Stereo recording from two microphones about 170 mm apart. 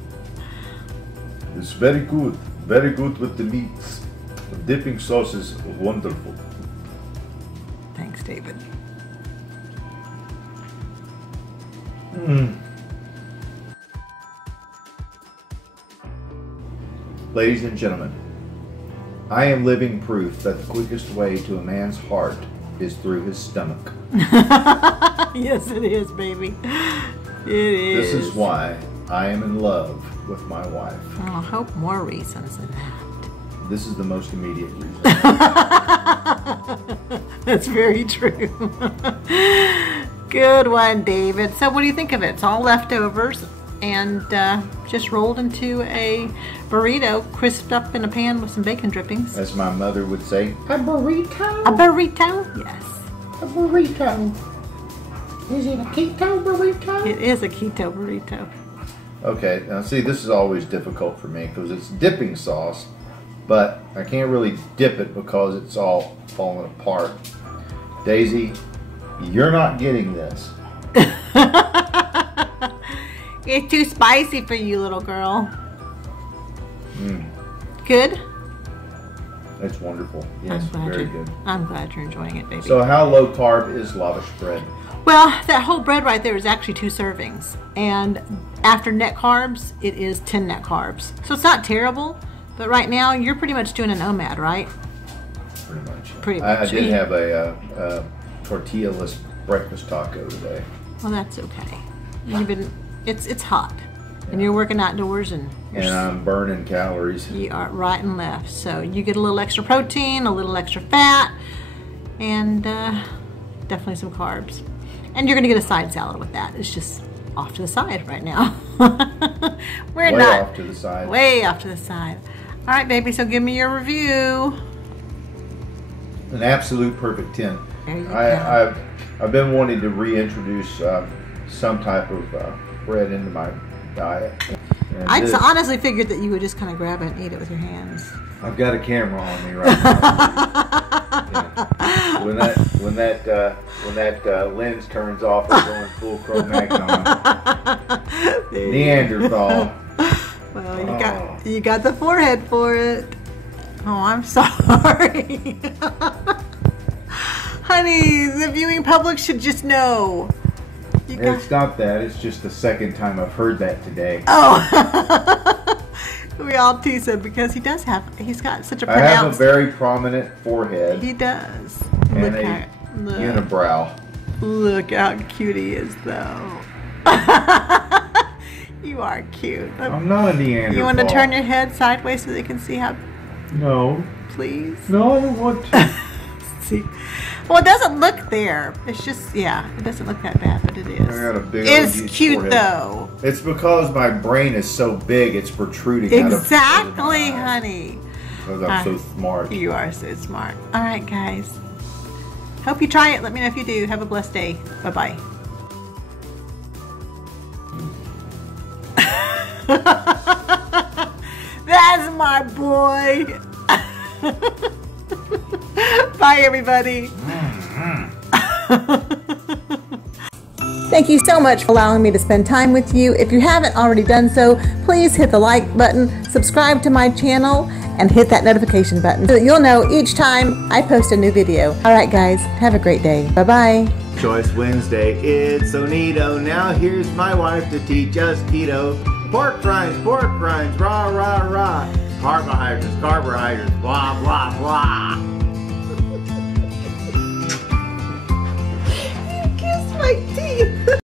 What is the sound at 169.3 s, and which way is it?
Speech, 5° left (ahead or behind).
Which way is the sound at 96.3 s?
5° left (ahead or behind).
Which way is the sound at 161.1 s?
15° left (ahead or behind).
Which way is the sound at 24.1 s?
15° left (ahead or behind).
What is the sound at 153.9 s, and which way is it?
Speech, 20° left (ahead or behind).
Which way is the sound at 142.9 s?
Centre (ahead or behind).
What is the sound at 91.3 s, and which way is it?
A woman's voice, 10° left (ahead or behind).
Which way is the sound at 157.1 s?
15° left (ahead or behind).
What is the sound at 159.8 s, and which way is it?
Music, 20° left (ahead or behind).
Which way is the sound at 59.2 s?
Centre (ahead or behind).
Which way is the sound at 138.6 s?
Centre (ahead or behind).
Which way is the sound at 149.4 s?
20° left (ahead or behind).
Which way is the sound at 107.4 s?
10° left (ahead or behind).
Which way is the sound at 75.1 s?
10° left (ahead or behind).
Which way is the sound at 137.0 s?
20° left (ahead or behind).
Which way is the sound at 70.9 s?
10° left (ahead or behind).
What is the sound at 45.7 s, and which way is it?
Speech, 10° left (ahead or behind).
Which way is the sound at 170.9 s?
15° left (ahead or behind).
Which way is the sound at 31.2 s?
10° left (ahead or behind).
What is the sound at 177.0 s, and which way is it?
Snicker, 5° left (ahead or behind).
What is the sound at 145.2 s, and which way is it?
Speech, 20° left (ahead or behind).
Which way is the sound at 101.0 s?
10° left (ahead or behind).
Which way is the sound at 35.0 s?
15° left (ahead or behind).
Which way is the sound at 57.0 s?
10° left (ahead or behind).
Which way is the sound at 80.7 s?
Centre (ahead or behind).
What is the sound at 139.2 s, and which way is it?
Speech, 20° left (ahead or behind).